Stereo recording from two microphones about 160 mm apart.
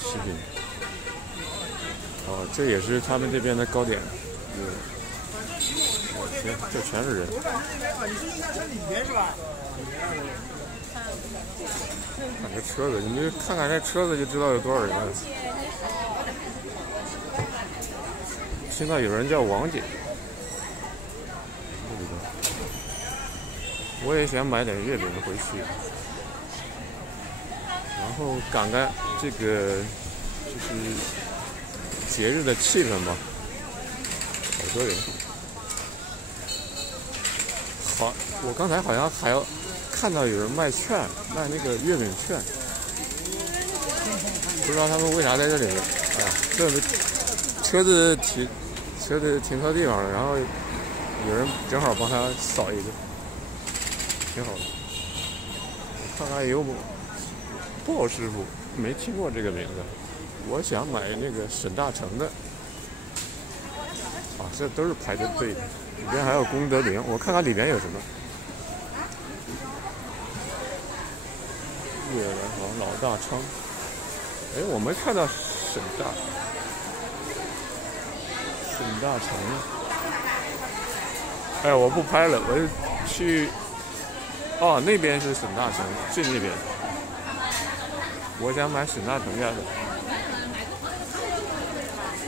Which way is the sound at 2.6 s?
25° right (ahead or behind).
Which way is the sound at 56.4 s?
20° right (ahead or behind).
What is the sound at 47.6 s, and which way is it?
Speech, 25° right (ahead or behind).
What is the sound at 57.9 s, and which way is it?
Speech, 25° right (ahead or behind).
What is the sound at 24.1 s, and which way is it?
Speech, 15° right (ahead or behind).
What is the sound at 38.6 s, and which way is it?
Speech, 25° right (ahead or behind).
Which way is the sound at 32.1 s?
25° right (ahead or behind).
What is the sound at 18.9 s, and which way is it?
Speech, 20° right (ahead or behind).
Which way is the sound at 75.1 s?
10° right (ahead or behind).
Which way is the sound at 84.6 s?
15° right (ahead or behind).